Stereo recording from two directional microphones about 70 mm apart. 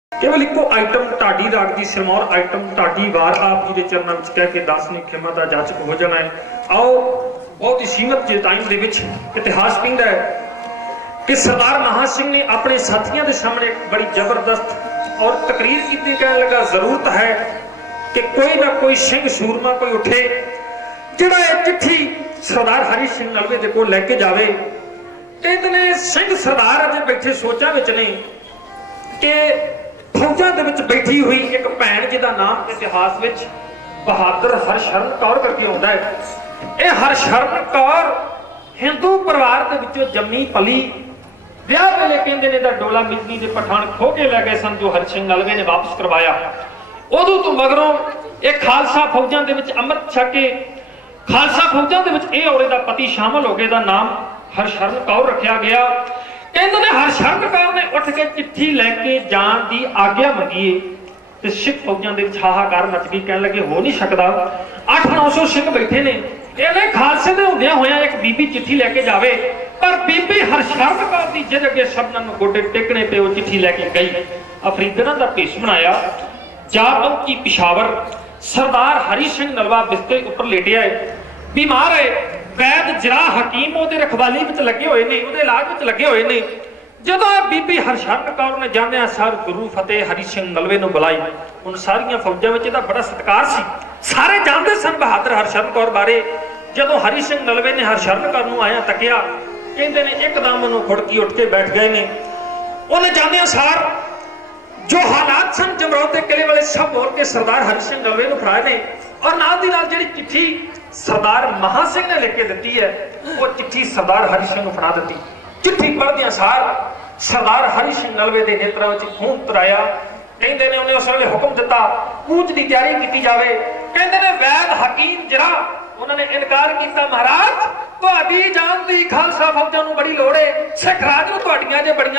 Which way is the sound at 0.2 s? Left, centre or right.
Left.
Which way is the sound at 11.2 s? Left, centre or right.
Left.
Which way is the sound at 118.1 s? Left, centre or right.
Left.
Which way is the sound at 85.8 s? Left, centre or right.
Centre.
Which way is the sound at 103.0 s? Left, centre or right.
Right.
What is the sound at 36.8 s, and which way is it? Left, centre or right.
A man's voice, left.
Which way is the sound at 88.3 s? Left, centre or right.
Centre.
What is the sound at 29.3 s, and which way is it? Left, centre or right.
A man's voice, right.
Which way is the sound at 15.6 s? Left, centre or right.
Right.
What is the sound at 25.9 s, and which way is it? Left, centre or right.
A man's voice, left.